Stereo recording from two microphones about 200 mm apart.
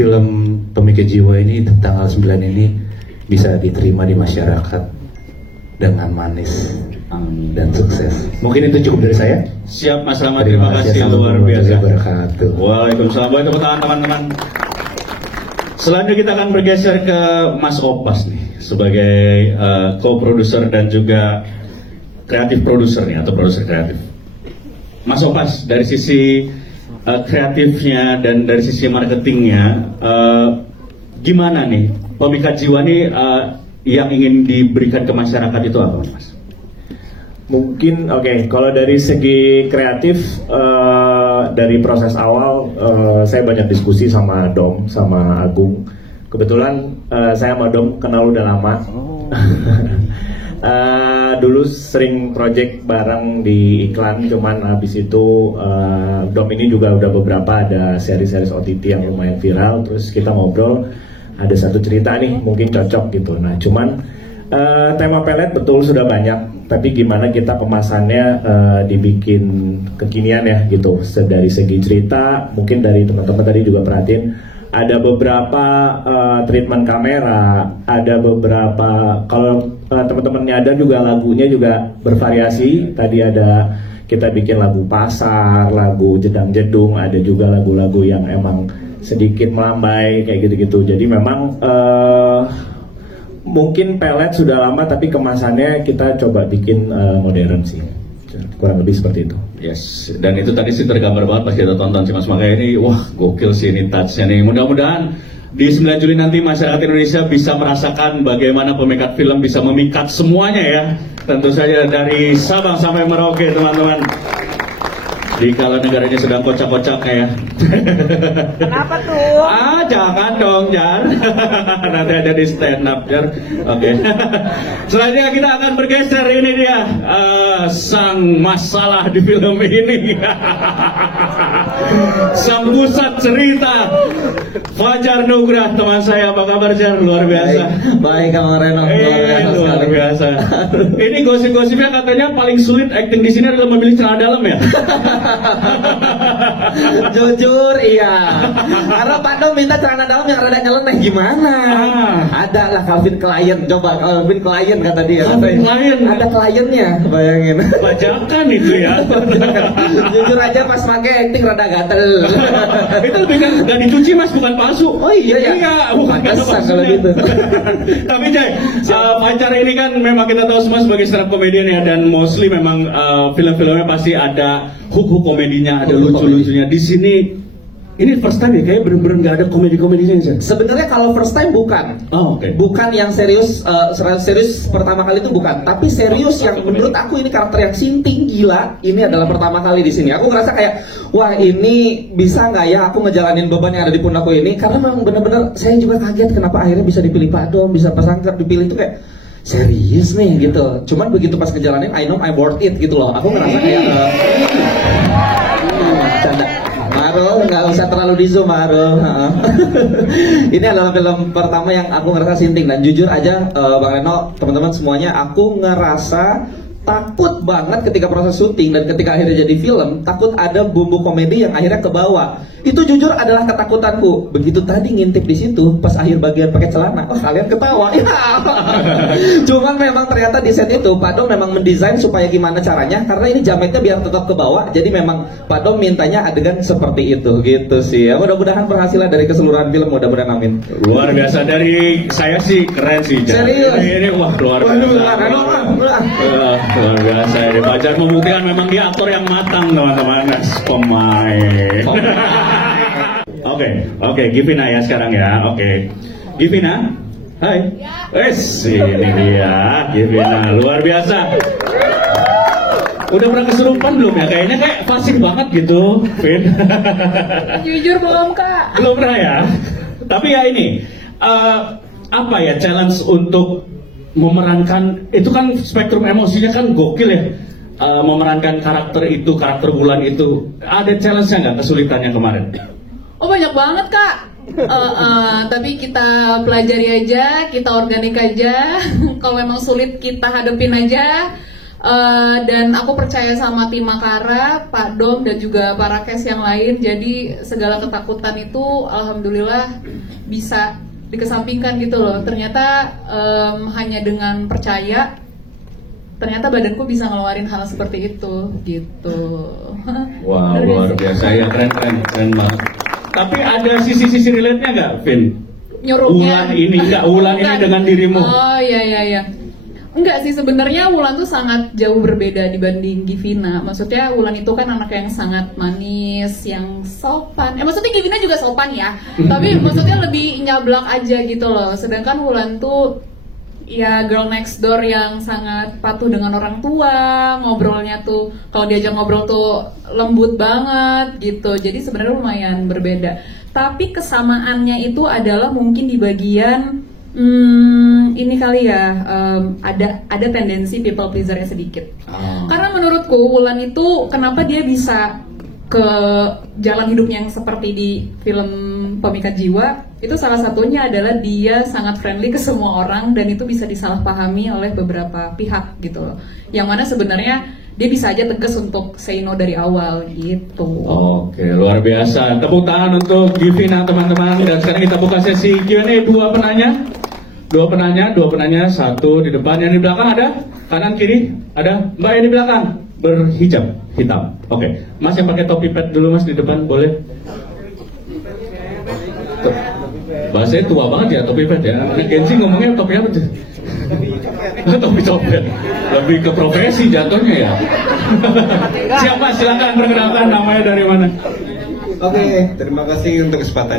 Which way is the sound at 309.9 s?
60° left (ahead or behind).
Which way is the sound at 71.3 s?
60° left (ahead or behind).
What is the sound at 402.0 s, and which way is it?
A man's voice, 60° left (ahead or behind).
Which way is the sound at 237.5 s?
60° left (ahead or behind).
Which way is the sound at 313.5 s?
60° left (ahead or behind).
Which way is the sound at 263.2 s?
60° left (ahead or behind).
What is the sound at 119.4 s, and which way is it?
A man's voice, 60° left (ahead or behind).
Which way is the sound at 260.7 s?
60° left (ahead or behind).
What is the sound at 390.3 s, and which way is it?
A man's voice, 60° left (ahead or behind).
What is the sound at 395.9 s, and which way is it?
A man's voice, 60° left (ahead or behind).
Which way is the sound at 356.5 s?
60° left (ahead or behind).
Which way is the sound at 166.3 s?
60° left (ahead or behind).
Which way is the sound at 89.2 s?
60° left (ahead or behind).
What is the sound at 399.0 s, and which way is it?
A man's voice, 60° left (ahead or behind).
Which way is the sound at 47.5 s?
60° left (ahead or behind).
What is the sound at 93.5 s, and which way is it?
Speech, 60° left (ahead or behind).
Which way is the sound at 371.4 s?
60° left (ahead or behind).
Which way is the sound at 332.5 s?
60° left (ahead or behind).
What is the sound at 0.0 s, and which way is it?
A man's voice, 60° left (ahead or behind).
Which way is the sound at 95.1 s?
60° left (ahead or behind).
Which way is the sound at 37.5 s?
60° left (ahead or behind).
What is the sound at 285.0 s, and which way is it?
Music, 60° left (ahead or behind).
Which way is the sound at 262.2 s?
10° right (ahead or behind).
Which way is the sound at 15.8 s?
60° left (ahead or behind).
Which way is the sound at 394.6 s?
60° left (ahead or behind).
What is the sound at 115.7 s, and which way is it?
A man's voice, 60° left (ahead or behind).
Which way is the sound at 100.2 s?
60° left (ahead or behind).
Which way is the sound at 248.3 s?
60° left (ahead or behind).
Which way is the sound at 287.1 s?
60° left (ahead or behind).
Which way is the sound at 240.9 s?
60° left (ahead or behind).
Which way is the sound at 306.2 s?
60° left (ahead or behind).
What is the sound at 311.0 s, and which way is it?
A woman's voice, 60° left (ahead or behind).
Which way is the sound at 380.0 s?
60° left (ahead or behind).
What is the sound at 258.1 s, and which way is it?
Speech, 60° left (ahead or behind).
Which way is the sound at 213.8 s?
60° left (ahead or behind).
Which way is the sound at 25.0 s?
60° left (ahead or behind).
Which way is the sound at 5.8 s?
60° left (ahead or behind).